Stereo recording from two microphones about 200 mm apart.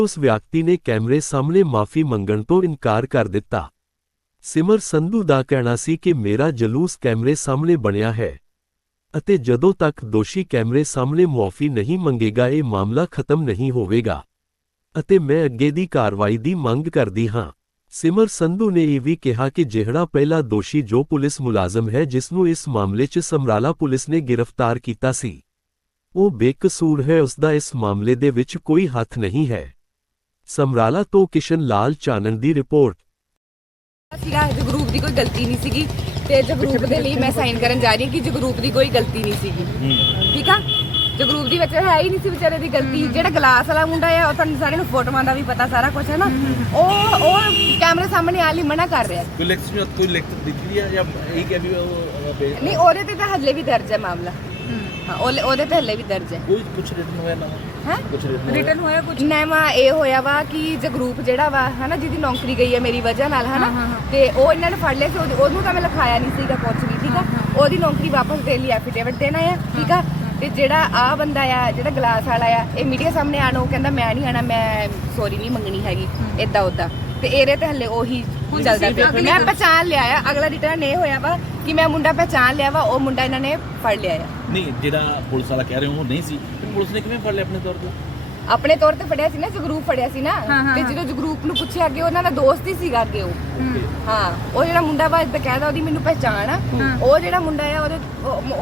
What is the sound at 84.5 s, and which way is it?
Speech, 35° left (ahead or behind).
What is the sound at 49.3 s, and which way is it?
Speech, 50° left (ahead or behind).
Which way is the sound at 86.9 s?
35° left (ahead or behind).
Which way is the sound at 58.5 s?
55° left (ahead or behind).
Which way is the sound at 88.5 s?
Centre (ahead or behind).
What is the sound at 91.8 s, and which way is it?
Speech, centre (ahead or behind).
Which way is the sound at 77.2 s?
Centre (ahead or behind).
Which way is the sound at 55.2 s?
Centre (ahead or behind).